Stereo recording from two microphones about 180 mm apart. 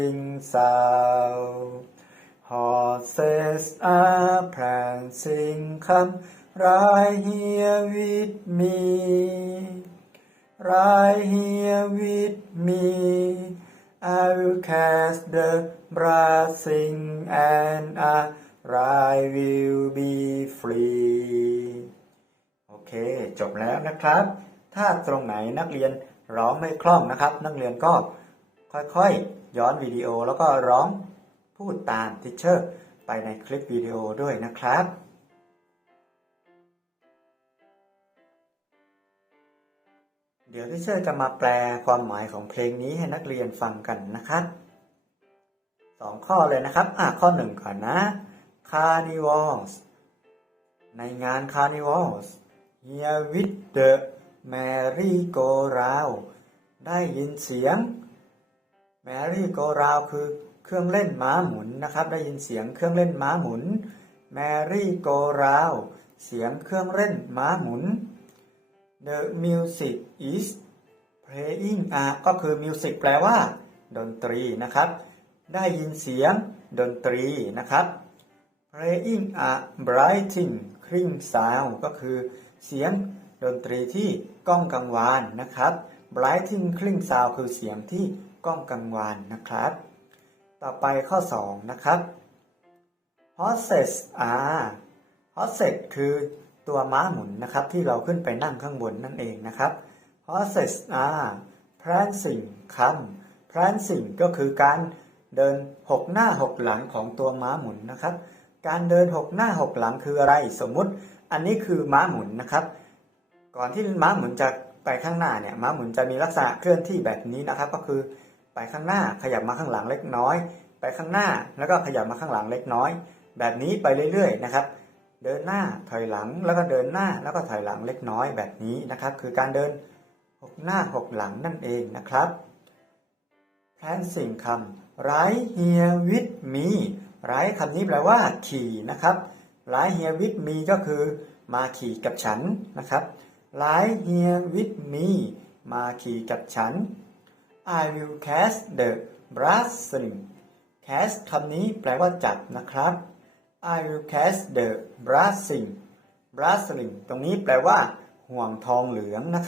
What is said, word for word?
sound. Horses are prancing, come ride here with me, ride here with me. I will catch the blessing and I will be free. โอเคจบแล้วนะครับถ้าตรงไหนนักเรียนร้องไม่คล่องนะครับนักเรียนก็ค่อยๆย้อนวิดีโอแล้วก็ร้องพูดตามทิชเชอร์ไปในคลิปวิดีโอด้วยนะครับเดี๋ยวทิชเชอร์จะมาแปลความหมายของเพลงนี้ให้นักเรียนฟังกันนะครับสองข้อเลยนะครับอ่ะข้อหนึ่งก่อนนะ Carnivals ในงาน Carnivals Here with the merry-go-round ได้ยินเสียง merry-go-round คือเครื่องเล่นม้าหมุนนะครับได้ยินเสียงเครื่องเล่นม้าหมุน merry-go-round เสียงเครื่องเล่นม้าหมุน The music is playing อ่ะก็คือ music แปลว่าดนตรีนะครับได้ยินเสียงดนตรีนะครับ playing a brightening clean sound ก็คือเสียงดนตรีที่ก้องกังวานนะครับ brightening clean sound คือเสียงที่ก้องกังวานนะครับต่อไปข้อสองนะครับ horses are horses คือตัวม้าหมุนนะครับที่เราขึ้นไปนั่งข้างบนนั่นเองนะครับ horses are prancing come prancing ก็คือการเดินหกหน้าหกหลังของตัวม้าหมุนนะครับการเดินหกหน้าหกหลังคืออะไรสมมุติอันนี้คือม้าหมุนนะครับก่อนที่ม้าหมุนจะไปข้างหน้าเนี่ยม้าหมุนจะมีลักษณะเคลื่อนที่แบบนี้นะครับก็คือไปข้างหน้าขยับมาข้างหลังเล็กน้อยไปข้างหน้าแล้วก็ขยับมาข้างหลังเล็กน้อยแบบนี้ไปเรื่อยๆนะครับเดินหน้าถอยหลังแล้วก็เดินหน้าแล้วก็ถอยหลังเล็กน้อยแบบนี้นะครับคือการเดินหกหน้าหกหลังนั่นเองนะครับ prancing คำ ride here with me ride คำนี้แปลว่าขี่นะครับ ride here with me ก็คือมาขี่กับฉันนะครับ ride here with me มาขี่กับฉัน I will catch the blessing catch คำนี้แปลว่าจับนะครับ I will catch the blessing blessing ตรงนี้แปลว่าห่วงทองเหลืองนะครับ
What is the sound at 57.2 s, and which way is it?
Speech, 20° right (ahead or behind).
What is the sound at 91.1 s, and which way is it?
Speech, 20° right (ahead or behind).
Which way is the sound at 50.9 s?
15° right (ahead or behind).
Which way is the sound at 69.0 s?
25° right (ahead or behind).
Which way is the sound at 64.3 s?
15° right (ahead or behind).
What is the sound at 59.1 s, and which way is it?
Speech, 20° right (ahead or behind).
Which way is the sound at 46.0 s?
15° right (ahead or behind).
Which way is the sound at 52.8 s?
20° right (ahead or behind).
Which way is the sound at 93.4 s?
15° right (ahead or behind).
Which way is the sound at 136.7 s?
20° right (ahead or behind).